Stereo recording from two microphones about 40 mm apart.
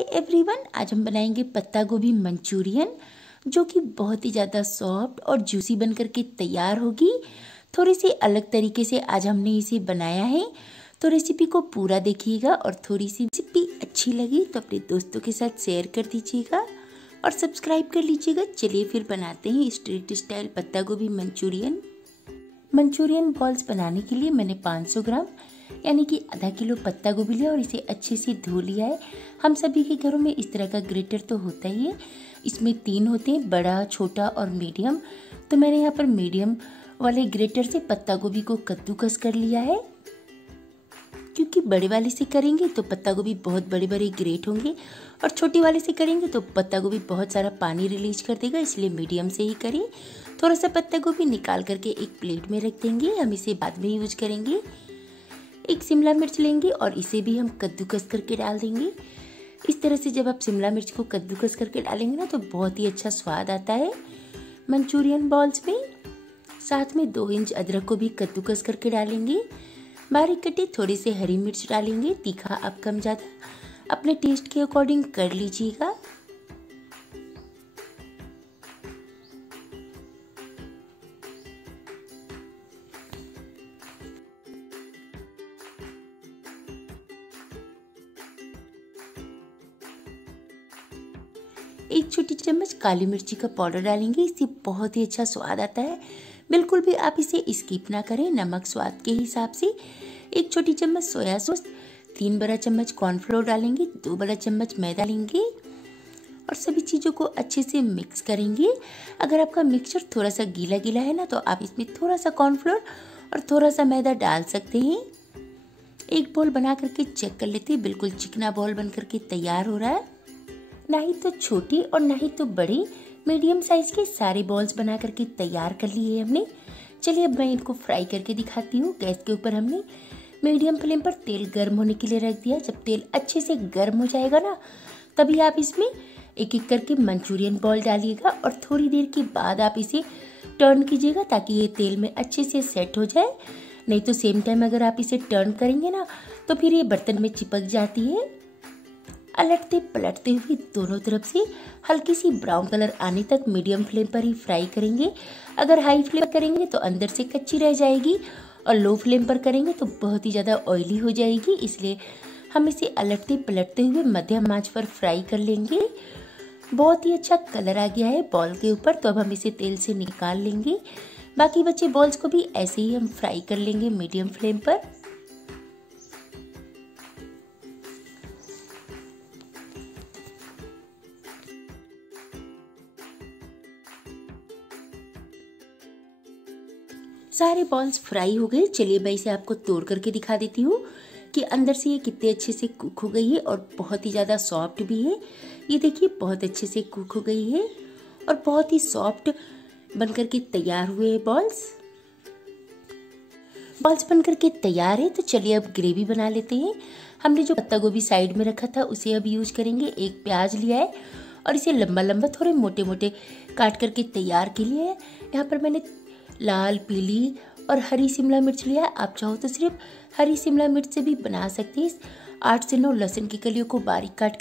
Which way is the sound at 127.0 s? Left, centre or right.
Left.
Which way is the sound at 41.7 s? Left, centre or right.
Centre.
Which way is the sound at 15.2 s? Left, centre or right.
Centre.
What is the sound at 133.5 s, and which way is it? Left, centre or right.
Speech, left.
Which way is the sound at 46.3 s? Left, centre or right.
Left.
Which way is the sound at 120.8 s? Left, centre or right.
Left.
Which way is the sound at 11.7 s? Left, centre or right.
Centre.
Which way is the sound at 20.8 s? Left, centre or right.
Left.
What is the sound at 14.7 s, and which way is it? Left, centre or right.
Speech, left.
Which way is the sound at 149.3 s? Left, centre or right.
Left.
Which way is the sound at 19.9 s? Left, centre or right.
Left.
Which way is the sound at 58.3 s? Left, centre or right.
Left.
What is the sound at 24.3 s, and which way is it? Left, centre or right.
A woman's voice, left.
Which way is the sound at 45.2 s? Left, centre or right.
Centre.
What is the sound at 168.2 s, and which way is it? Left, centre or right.
Speech, left.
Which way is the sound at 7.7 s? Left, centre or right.
Centre.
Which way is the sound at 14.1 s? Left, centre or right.
Left.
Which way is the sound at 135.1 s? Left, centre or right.
Left.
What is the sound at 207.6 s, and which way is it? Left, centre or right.
A woman's voice, left.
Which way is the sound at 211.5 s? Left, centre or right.
Centre.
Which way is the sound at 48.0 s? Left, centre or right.
Centre.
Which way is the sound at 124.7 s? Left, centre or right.
Left.